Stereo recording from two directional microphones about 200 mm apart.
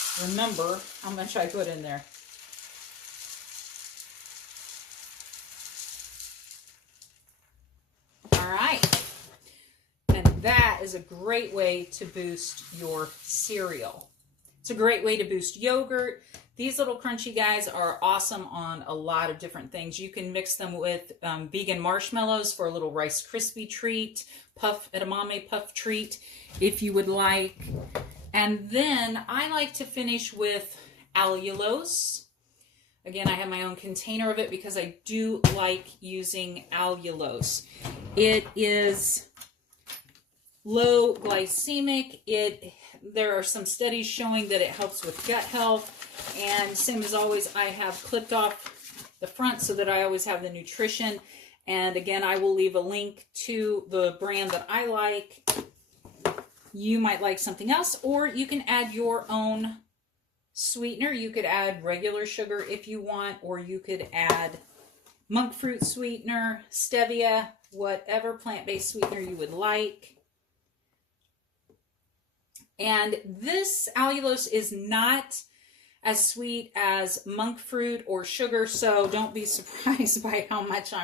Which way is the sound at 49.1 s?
25° right (ahead or behind).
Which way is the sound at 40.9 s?
30° right (ahead or behind).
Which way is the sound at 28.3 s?
40° right (ahead or behind).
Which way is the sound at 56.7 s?
30° right (ahead or behind).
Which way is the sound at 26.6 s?
55° right (ahead or behind).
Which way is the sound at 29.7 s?
20° right (ahead or behind).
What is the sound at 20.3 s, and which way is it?
Speech, 25° right (ahead or behind).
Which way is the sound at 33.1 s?
20° right (ahead or behind).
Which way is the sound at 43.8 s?
30° right (ahead or behind).